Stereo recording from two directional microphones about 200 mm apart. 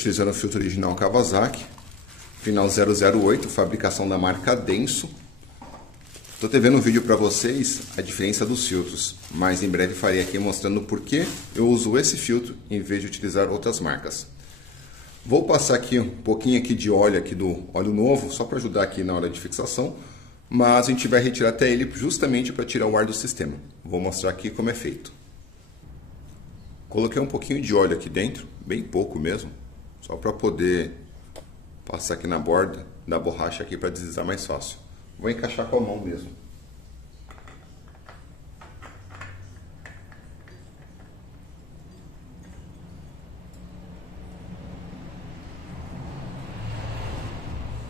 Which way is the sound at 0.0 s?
55° left (ahead or behind).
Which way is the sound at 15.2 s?
60° left (ahead or behind).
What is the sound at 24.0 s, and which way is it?
Speech, 55° left (ahead or behind).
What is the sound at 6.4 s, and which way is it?
Speech, 55° left (ahead or behind).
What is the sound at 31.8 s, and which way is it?
Speech, 55° left (ahead or behind).